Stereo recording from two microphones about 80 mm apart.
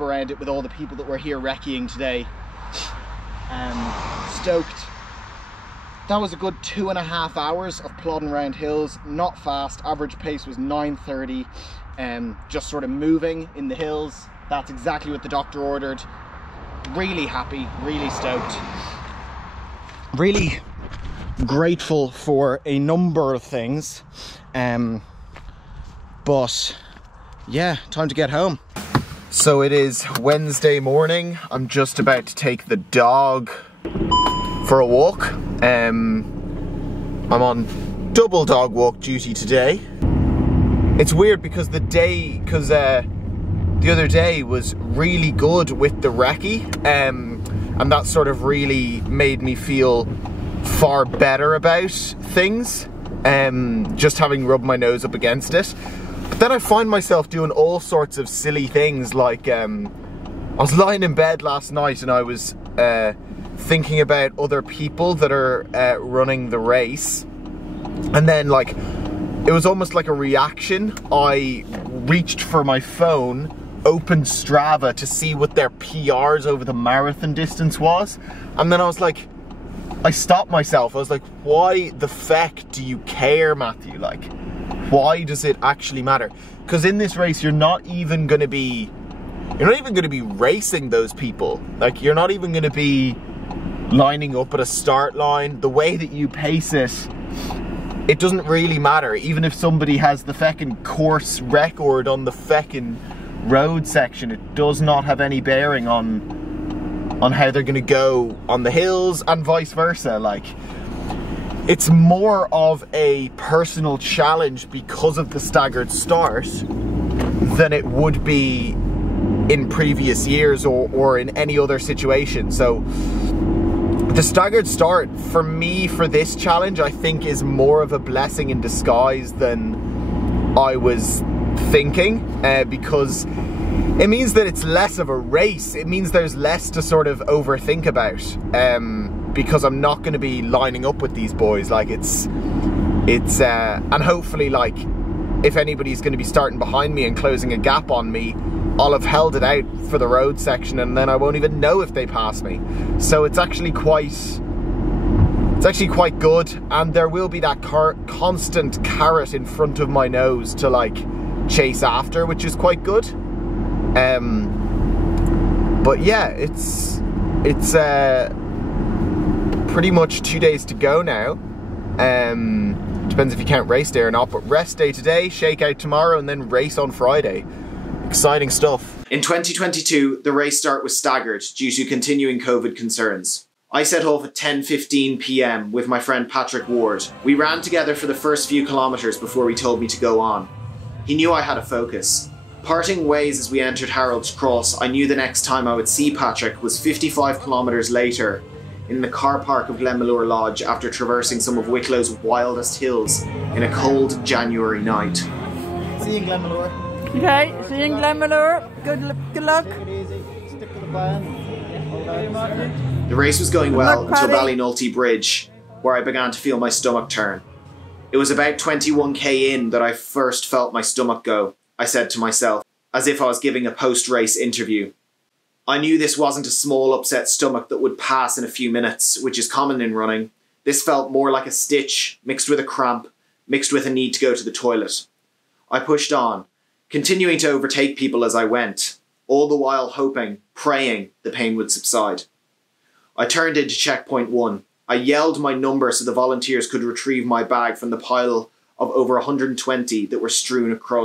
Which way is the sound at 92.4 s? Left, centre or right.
Centre.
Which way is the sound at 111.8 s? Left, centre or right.
Centre.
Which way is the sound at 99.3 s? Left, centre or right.
Centre.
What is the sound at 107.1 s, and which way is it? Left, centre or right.
Speech, centre.